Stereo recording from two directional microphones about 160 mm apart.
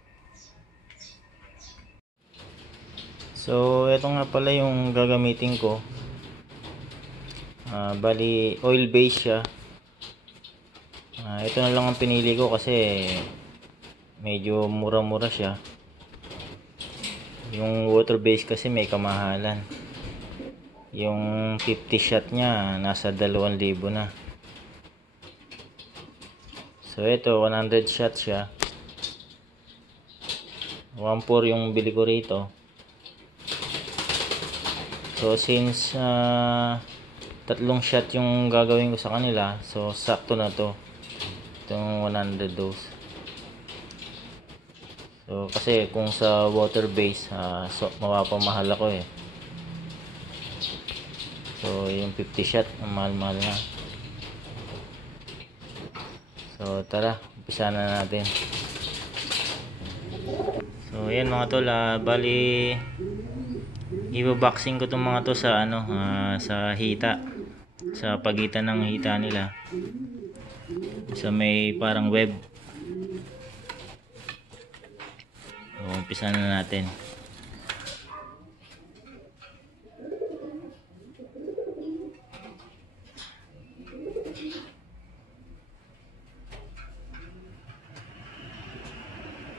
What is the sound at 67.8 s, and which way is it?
Speech, 10° left (ahead or behind).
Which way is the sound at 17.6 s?
15° right (ahead or behind).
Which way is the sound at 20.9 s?
15° right (ahead or behind).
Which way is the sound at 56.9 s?
20° right (ahead or behind).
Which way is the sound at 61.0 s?
5° right (ahead or behind).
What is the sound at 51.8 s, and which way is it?
Speech, 15° right (ahead or behind).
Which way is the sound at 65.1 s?
10° left (ahead or behind).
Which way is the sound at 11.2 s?
15° right (ahead or behind).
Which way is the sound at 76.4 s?
Centre (ahead or behind).